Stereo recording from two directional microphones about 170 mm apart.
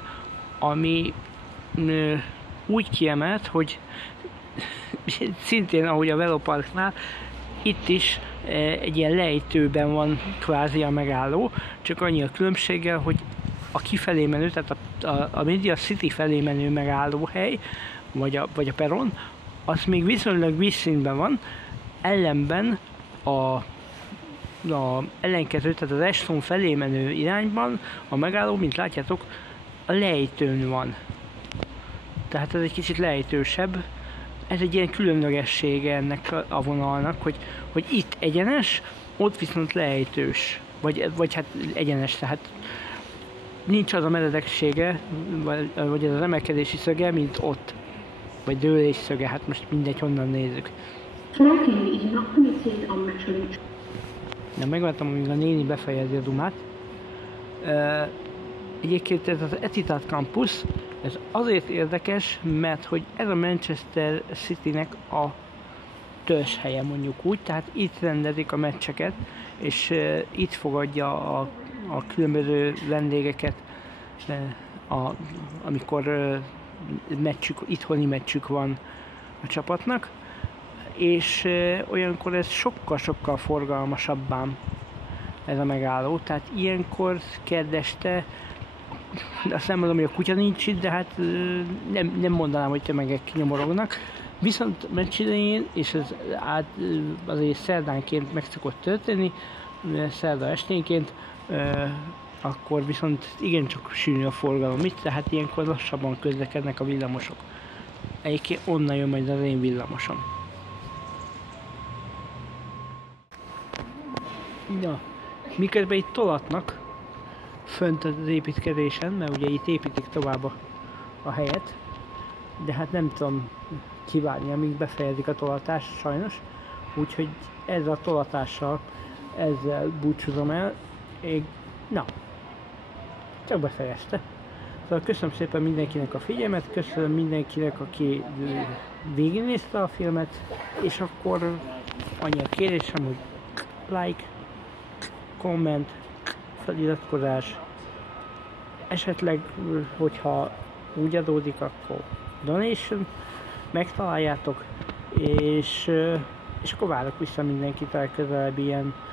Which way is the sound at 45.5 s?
20° left (ahead or behind).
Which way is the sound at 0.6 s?
5° left (ahead or behind).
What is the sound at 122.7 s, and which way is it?
Speech, 15° left (ahead or behind).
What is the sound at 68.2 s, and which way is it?
Speech, 15° left (ahead or behind).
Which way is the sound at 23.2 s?
15° left (ahead or behind).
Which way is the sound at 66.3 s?
25° left (ahead or behind).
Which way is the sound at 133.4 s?
25° left (ahead or behind).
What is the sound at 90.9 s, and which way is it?
Speech, 10° left (ahead or behind).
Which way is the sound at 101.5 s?
15° left (ahead or behind).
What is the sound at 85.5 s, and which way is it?
Speech, 15° left (ahead or behind).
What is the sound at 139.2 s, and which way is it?
Speech, 10° left (ahead or behind).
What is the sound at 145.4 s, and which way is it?
Speech, 10° left (ahead or behind).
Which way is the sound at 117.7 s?
Centre (ahead or behind).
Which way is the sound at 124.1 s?
20° left (ahead or behind).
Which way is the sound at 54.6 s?
15° left (ahead or behind).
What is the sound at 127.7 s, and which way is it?
Speech, 10° left (ahead or behind).